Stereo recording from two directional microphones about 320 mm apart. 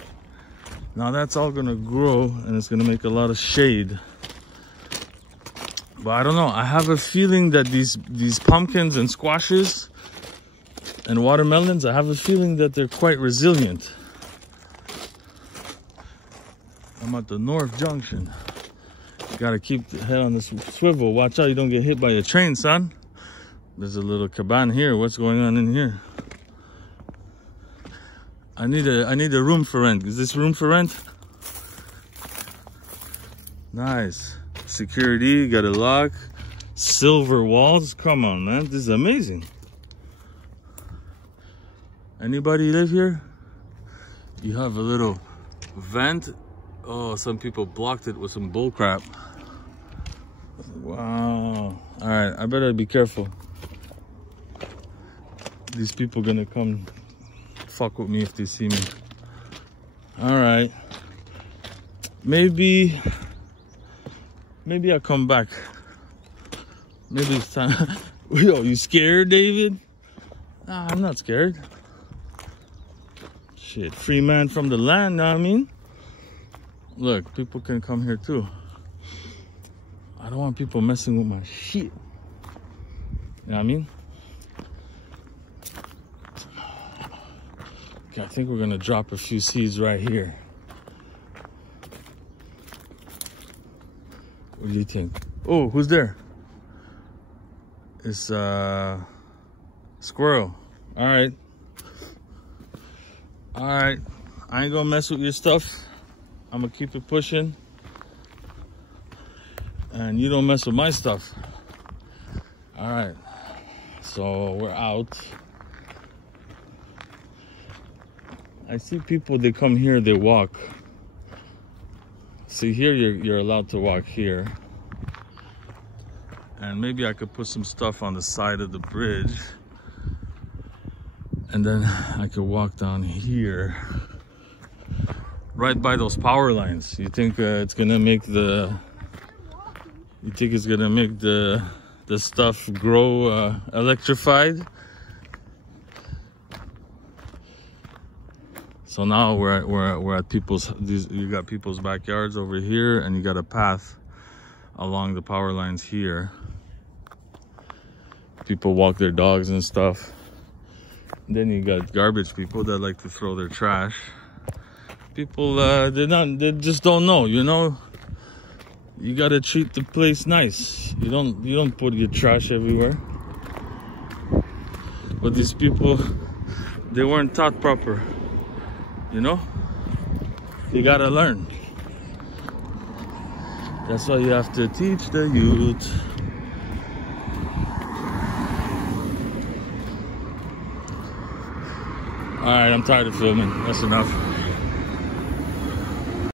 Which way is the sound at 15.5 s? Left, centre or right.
Centre.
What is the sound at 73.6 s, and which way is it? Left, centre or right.
Speech, left.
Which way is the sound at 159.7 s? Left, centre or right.
Centre.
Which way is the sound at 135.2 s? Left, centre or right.
Centre.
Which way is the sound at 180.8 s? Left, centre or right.
Centre.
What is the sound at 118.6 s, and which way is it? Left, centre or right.
Speech, left.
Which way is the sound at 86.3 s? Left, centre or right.
Left.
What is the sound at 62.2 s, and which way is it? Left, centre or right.
Speech, centre.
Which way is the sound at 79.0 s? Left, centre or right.
Centre.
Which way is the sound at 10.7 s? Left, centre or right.
Centre.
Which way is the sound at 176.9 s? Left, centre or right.
Centre.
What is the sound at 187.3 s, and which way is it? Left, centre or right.
Vehicle, centre.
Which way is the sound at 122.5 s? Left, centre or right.
Left.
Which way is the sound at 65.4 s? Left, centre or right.
Centre.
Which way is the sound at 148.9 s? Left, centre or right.
Centre.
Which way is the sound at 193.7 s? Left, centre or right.
Centre.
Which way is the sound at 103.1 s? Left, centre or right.
Centre.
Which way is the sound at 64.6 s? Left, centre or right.
Left.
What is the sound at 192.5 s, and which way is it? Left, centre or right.
Speech, left.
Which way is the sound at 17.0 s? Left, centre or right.
Centre.